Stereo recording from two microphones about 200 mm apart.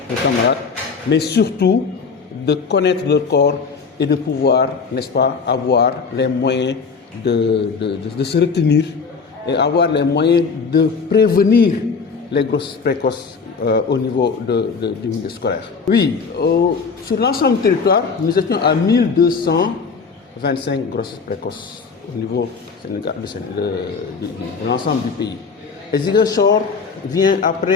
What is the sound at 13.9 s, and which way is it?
Speech, 55° left (ahead or behind).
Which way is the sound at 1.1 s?
55° left (ahead or behind).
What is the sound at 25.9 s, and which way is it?
A man's voice, 20° left (ahead or behind).